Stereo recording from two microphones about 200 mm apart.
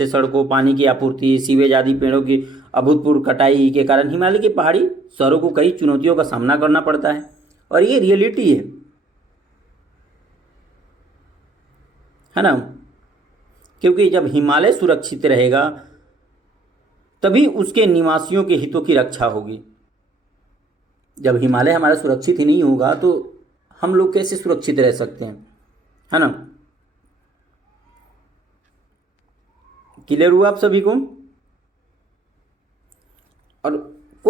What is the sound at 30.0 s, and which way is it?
A man's voice, 25° right (ahead or behind).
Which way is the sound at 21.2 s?
15° right (ahead or behind).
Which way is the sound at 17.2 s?
25° right (ahead or behind).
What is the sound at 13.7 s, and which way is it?
Speech, 20° right (ahead or behind).